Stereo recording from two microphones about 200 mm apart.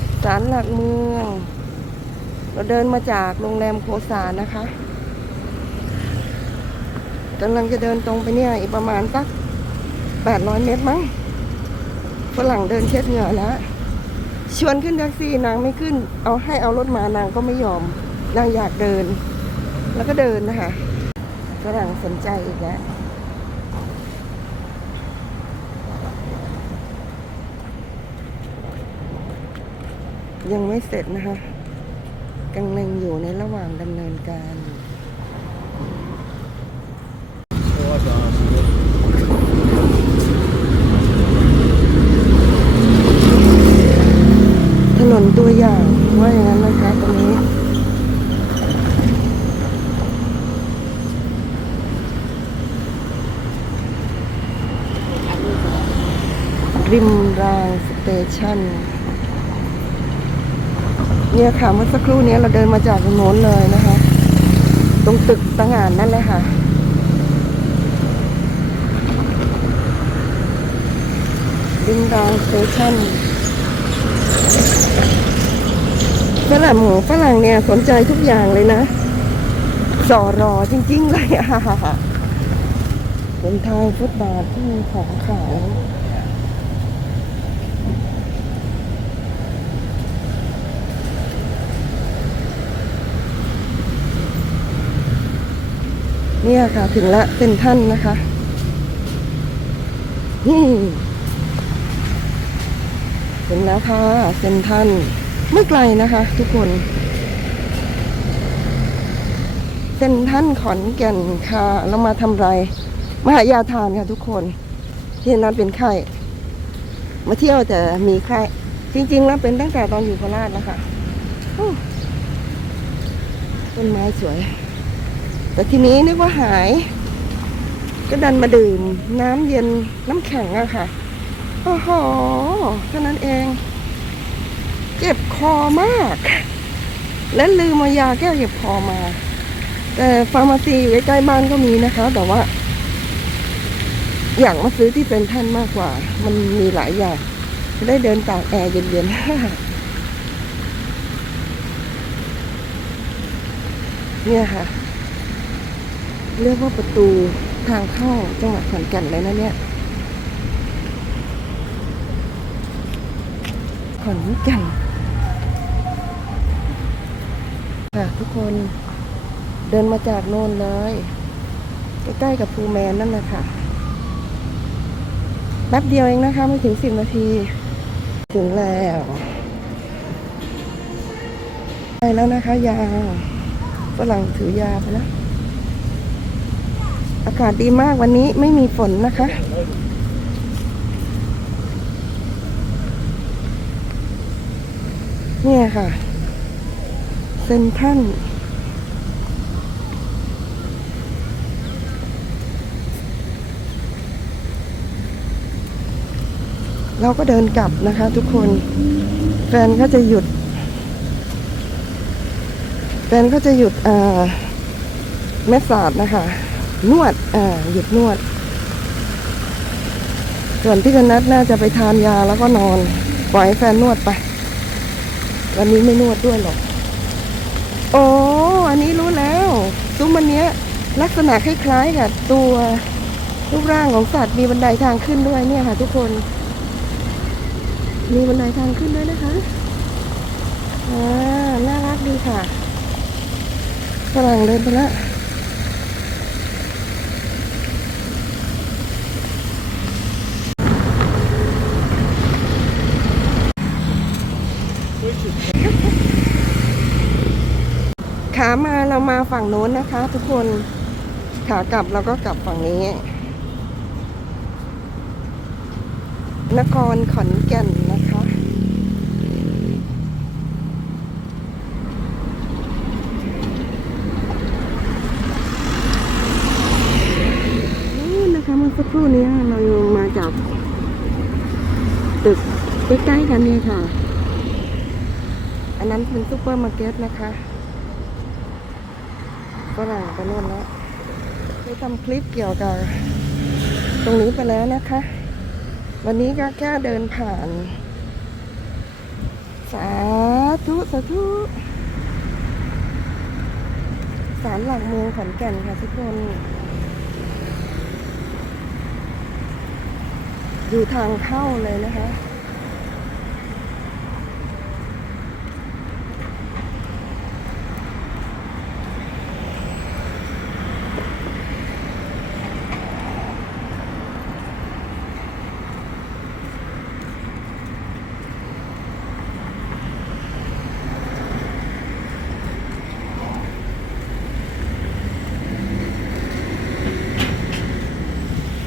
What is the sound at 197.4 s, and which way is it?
Speech, 10° right (ahead or behind).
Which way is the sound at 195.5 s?
5° left (ahead or behind).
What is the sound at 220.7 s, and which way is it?
Speech, 5° right (ahead or behind).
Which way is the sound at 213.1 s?
Centre (ahead or behind).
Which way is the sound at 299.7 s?
10° left (ahead or behind).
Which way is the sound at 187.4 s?
10° left (ahead or behind).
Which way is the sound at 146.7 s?
Centre (ahead or behind).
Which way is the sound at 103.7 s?
25° right (ahead or behind).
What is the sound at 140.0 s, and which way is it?
Speech, 5° right (ahead or behind).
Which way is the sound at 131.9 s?
5° right (ahead or behind).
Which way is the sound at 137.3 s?
Centre (ahead or behind).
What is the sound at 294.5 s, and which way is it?
Speech, 10° right (ahead or behind).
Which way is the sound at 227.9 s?
Centre (ahead or behind).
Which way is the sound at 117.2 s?
20° right (ahead or behind).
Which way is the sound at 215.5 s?
10° left (ahead or behind).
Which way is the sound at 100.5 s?
5° right (ahead or behind).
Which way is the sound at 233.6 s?
Centre (ahead or behind).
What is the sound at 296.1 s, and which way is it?
Speech, 5° right (ahead or behind).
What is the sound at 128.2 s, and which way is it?
Speech, 10° right (ahead or behind).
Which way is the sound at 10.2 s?
5° left (ahead or behind).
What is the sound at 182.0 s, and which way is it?
Speech, centre (ahead or behind).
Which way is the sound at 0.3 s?
10° right (ahead or behind).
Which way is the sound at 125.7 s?
30° right (ahead or behind).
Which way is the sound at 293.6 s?
60° right (ahead or behind).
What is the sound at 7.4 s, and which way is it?
Speech, centre (ahead or behind).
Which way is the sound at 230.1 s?
Centre (ahead or behind).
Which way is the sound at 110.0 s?
Centre (ahead or behind).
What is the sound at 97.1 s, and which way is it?
A woman's voice, centre (ahead or behind).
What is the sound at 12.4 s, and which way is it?
Speech, centre (ahead or behind).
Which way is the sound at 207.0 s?
Centre (ahead or behind).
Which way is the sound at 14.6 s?
5° left (ahead or behind).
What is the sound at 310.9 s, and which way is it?
Speech, 15° right (ahead or behind).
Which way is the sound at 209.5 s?
Centre (ahead or behind).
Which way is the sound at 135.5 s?
5° right (ahead or behind).